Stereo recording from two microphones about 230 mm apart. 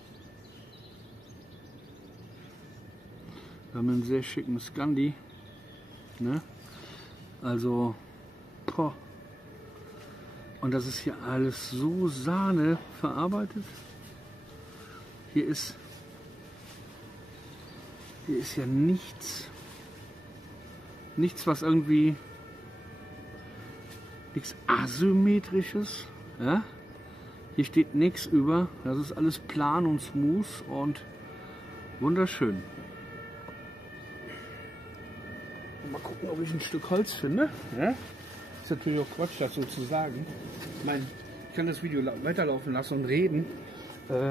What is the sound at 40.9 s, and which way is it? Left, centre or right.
Speech, right.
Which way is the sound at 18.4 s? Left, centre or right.
Centre.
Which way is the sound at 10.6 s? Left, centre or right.
Centre.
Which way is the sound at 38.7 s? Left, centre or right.
Right.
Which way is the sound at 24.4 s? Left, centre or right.
Centre.